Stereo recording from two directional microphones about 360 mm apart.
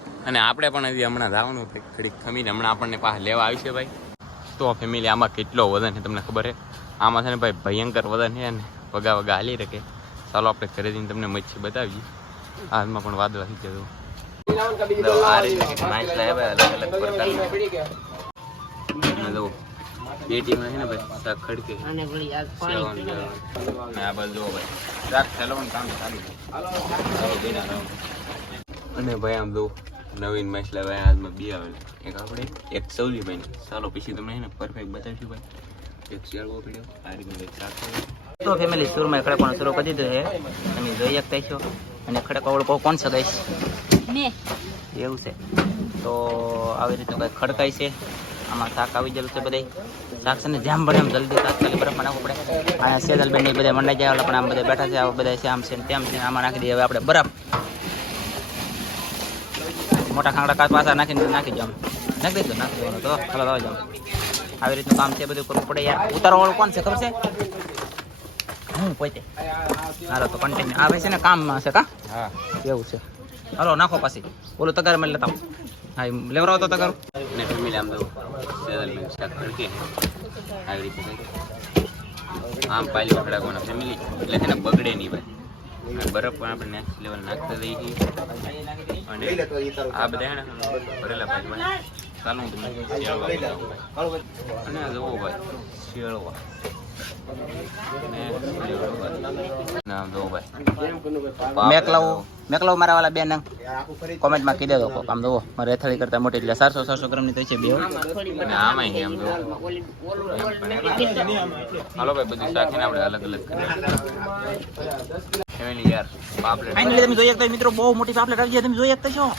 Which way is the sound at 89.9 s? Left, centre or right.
Centre.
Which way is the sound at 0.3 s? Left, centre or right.
Centre.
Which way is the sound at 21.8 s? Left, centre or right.
Centre.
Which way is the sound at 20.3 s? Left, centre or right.
Centre.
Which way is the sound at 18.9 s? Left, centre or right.
Centre.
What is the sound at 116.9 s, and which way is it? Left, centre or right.
Speech, centre.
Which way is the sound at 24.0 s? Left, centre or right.
Centre.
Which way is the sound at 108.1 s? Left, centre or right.
Centre.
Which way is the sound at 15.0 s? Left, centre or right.
Centre.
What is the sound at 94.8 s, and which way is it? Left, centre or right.
Speech, centre.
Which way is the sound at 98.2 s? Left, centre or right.
Centre.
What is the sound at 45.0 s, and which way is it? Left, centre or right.
Speech, centre.